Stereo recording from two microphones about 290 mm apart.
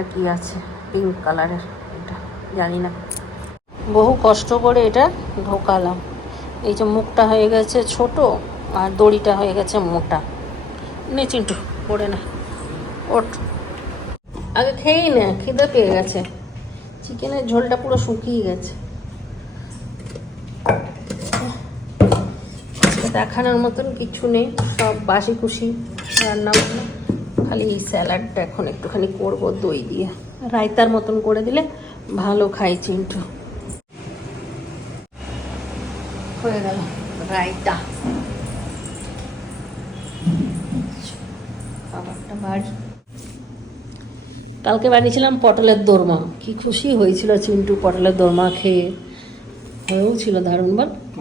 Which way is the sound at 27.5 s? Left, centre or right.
Centre.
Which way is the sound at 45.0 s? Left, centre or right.
Centre.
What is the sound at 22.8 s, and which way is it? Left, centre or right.
A woman's voice, centre.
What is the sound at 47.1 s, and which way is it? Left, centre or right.
Speech, centre.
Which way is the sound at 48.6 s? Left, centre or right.
Centre.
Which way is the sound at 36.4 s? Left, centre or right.
Centre.